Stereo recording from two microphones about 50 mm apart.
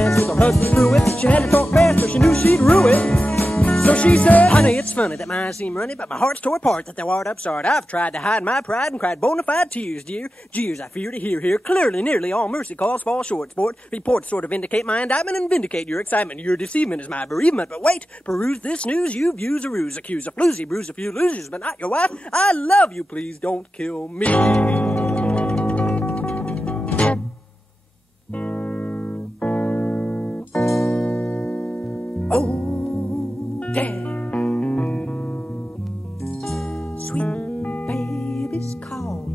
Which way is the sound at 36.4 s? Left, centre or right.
Centre.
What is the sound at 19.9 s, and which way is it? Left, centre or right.
Speech, left.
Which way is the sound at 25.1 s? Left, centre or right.
Left.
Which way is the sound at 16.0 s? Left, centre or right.
Left.